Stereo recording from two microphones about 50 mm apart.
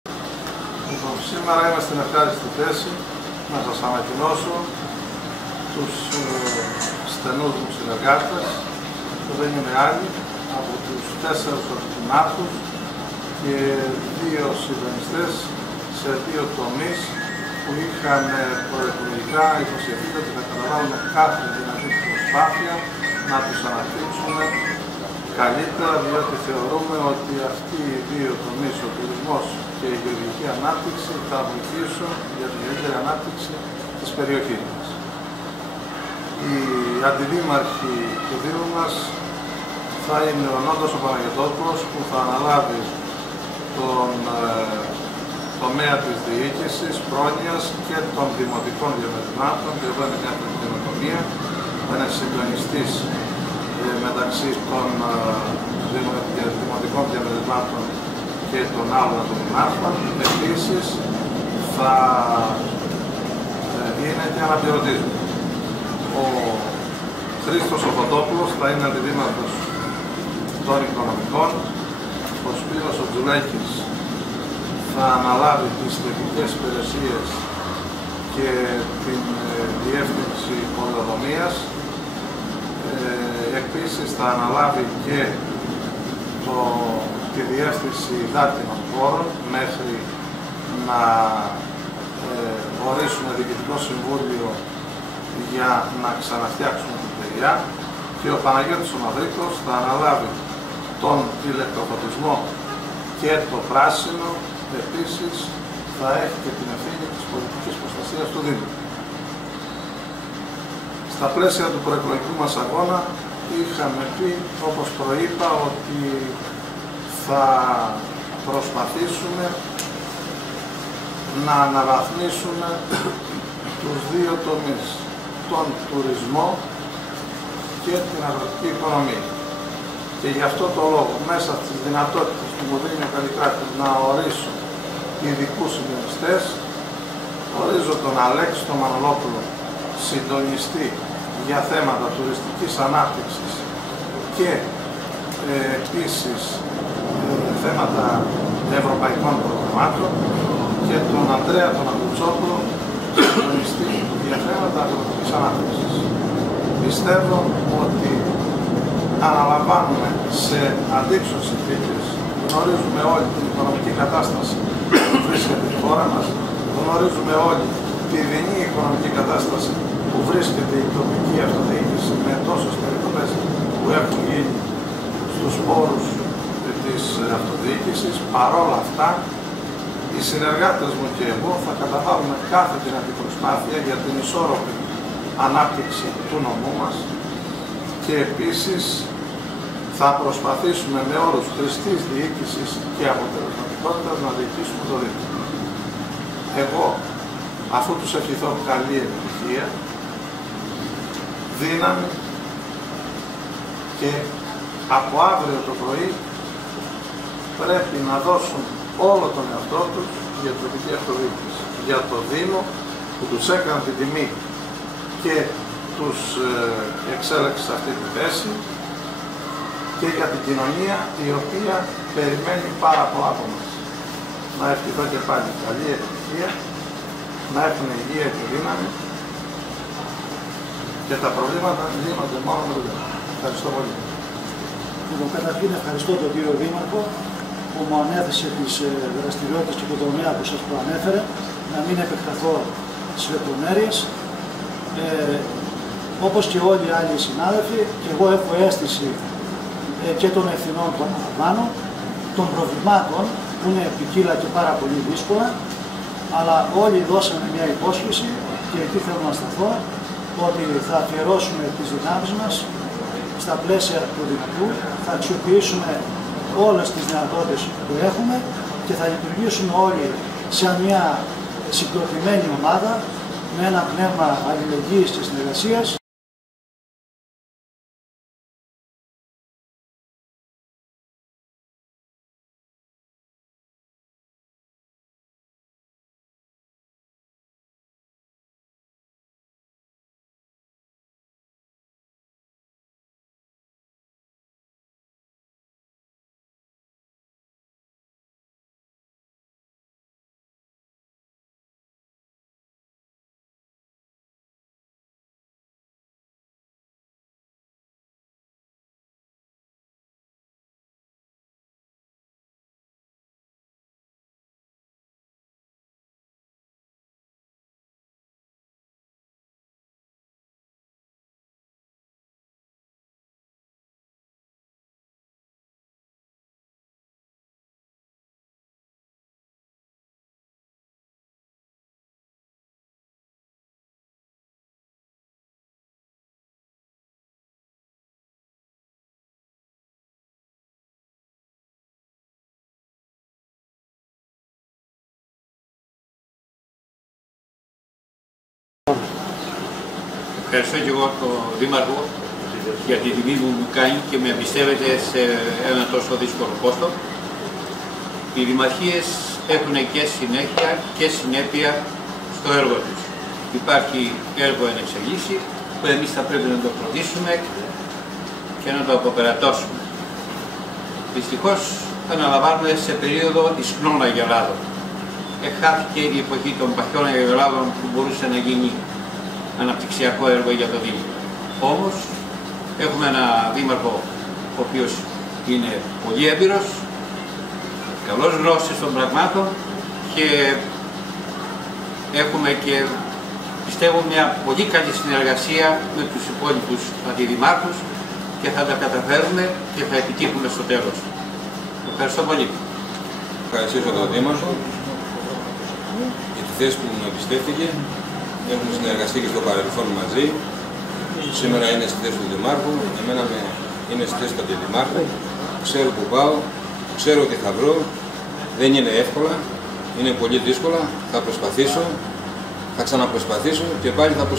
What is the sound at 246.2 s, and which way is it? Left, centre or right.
Speech, centre.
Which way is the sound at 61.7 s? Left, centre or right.
Centre.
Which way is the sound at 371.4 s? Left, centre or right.
Centre.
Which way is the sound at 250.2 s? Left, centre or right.
Centre.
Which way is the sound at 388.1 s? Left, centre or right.
Centre.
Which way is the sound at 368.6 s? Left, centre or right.
Centre.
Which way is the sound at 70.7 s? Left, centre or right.
Centre.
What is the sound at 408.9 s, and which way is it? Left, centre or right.
A man's voice, centre.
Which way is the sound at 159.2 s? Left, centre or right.
Centre.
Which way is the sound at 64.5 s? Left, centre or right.
Centre.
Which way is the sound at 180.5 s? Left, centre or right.
Centre.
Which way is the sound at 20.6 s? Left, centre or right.
Centre.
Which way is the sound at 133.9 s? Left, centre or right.
Centre.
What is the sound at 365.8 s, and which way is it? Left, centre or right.
Speech, centre.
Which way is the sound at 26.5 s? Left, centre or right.
Centre.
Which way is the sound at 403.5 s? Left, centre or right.
Centre.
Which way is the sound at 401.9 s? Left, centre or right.
Centre.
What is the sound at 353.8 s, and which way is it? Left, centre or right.
Speech, centre.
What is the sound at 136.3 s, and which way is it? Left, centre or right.
Speech, centre.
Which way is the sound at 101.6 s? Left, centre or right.
Centre.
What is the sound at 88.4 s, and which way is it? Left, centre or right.
Speech, centre.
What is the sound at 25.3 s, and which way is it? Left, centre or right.
Speech, centre.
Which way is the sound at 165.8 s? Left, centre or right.
Centre.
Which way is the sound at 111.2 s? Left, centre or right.
Centre.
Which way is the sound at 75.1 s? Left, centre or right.
Centre.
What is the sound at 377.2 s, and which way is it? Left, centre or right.
Speech, centre.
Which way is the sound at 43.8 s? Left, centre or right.
Centre.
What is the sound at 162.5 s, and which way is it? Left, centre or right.
Speech, centre.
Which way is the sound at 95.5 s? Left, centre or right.
Centre.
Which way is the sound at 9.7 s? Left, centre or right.
Centre.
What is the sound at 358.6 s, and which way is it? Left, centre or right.
A man's voice, centre.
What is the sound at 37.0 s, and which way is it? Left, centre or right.
Speech, centre.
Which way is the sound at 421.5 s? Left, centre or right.
Centre.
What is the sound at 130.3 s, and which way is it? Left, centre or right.
Speech, centre.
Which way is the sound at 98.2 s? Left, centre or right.
Centre.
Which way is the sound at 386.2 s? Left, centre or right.
Centre.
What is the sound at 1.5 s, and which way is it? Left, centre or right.
A man's voice, centre.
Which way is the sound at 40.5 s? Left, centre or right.
Right.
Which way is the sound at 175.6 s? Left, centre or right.
Centre.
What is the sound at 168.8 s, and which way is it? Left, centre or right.
Speech, centre.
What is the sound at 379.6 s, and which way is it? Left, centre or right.
Speech, centre.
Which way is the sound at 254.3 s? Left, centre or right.
Centre.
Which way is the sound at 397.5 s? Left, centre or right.
Centre.